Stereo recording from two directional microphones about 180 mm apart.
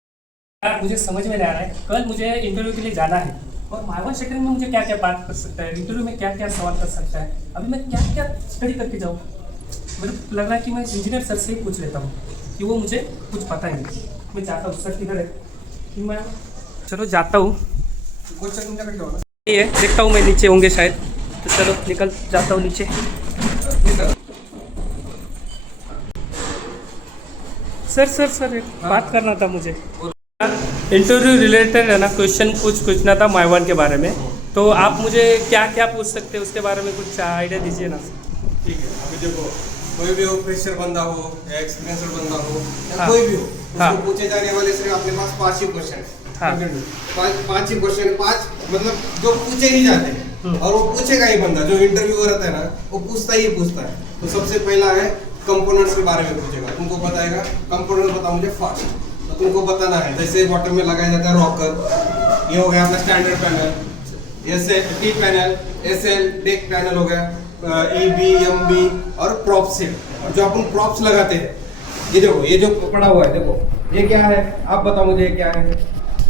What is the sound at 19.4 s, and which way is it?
A man's voice, 5° right (ahead or behind).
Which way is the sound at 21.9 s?
5° right (ahead or behind).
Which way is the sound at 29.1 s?
35° right (ahead or behind).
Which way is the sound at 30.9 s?
5° right (ahead or behind).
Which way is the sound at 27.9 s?
15° right (ahead or behind).